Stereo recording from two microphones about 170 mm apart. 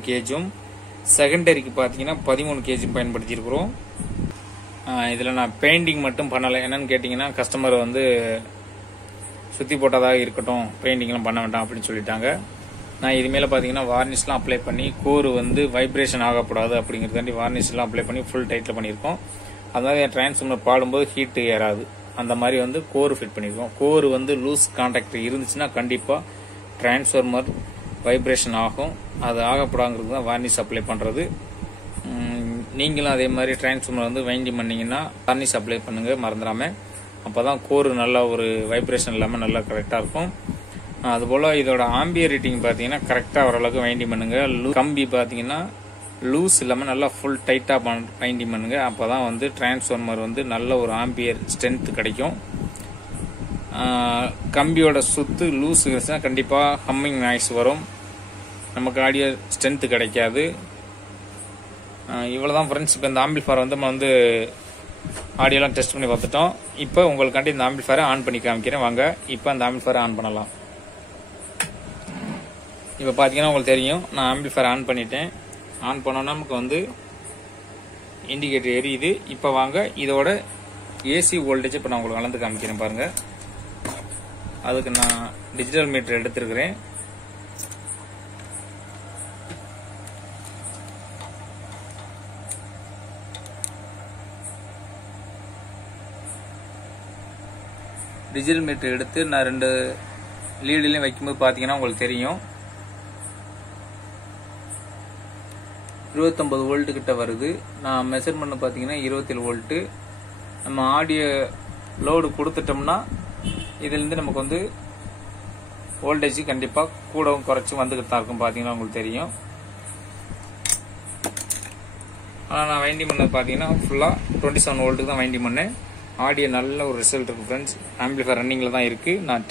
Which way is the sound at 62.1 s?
5° right (ahead or behind).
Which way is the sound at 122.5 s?
Centre (ahead or behind).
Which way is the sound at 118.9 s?
55° right (ahead or behind).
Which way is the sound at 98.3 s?
5° left (ahead or behind).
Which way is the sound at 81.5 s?
10° right (ahead or behind).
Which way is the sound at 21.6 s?
10° right (ahead or behind).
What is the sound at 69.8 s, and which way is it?
A man's voice, 20° left (ahead or behind).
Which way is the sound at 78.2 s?
Centre (ahead or behind).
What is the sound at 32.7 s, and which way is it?
Speech, 5° right (ahead or behind).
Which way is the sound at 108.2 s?
10° left (ahead or behind).